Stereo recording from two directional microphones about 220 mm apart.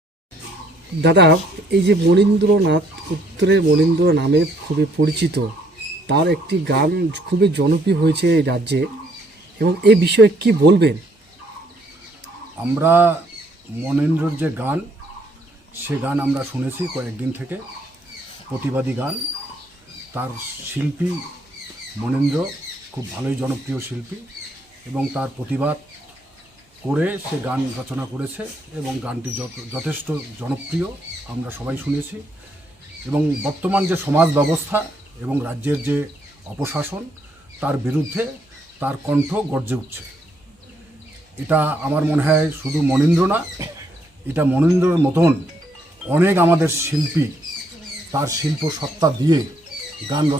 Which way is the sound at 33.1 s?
10° right (ahead or behind).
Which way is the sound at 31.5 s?
10° right (ahead or behind).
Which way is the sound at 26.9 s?
5° right (ahead or behind).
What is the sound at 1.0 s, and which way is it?
Speech, 50° right (ahead or behind).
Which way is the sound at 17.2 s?
10° right (ahead or behind).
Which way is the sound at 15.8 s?
10° right (ahead or behind).